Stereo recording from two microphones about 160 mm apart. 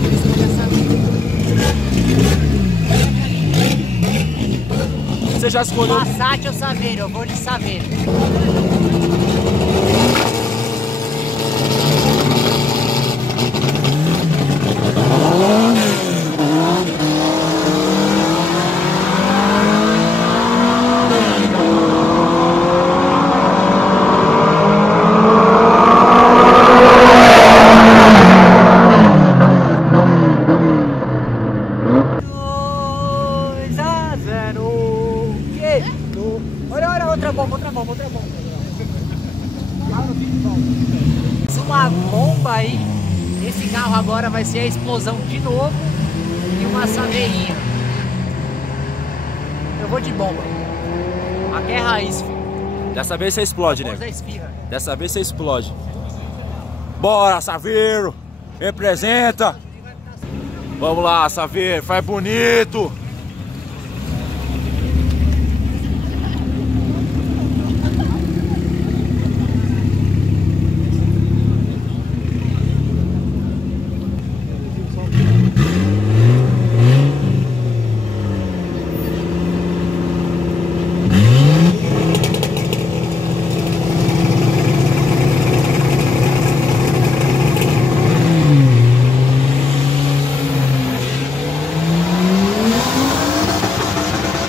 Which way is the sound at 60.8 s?
10° left (ahead or behind).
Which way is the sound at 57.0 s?
20° left (ahead or behind).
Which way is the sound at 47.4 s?
60° left (ahead or behind).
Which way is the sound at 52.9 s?
10° left (ahead or behind).